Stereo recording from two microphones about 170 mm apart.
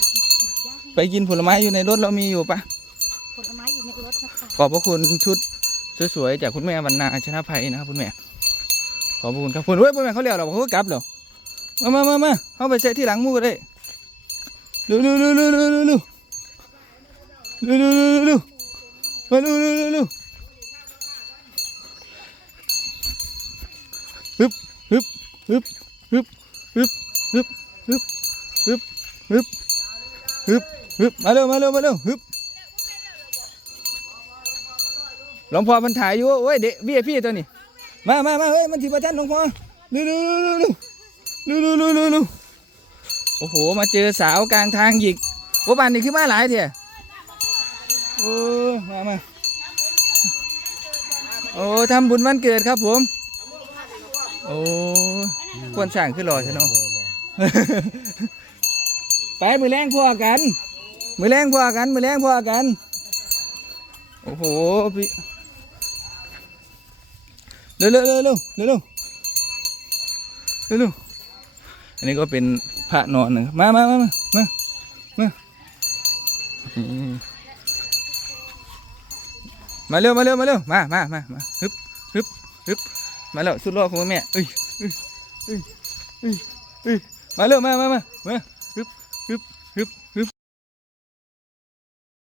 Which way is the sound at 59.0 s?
45° right (ahead or behind).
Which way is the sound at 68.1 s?
40° right (ahead or behind).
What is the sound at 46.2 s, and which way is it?
Speech, 25° right (ahead or behind).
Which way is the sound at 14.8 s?
35° right (ahead or behind).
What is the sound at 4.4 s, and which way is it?
A man's voice, 20° right (ahead or behind).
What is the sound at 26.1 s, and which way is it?
Speech, 35° right (ahead or behind).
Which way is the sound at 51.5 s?
20° right (ahead or behind).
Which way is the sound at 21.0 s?
85° right.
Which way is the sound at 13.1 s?
10° right (ahead or behind).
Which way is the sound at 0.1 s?
50° right (ahead or behind).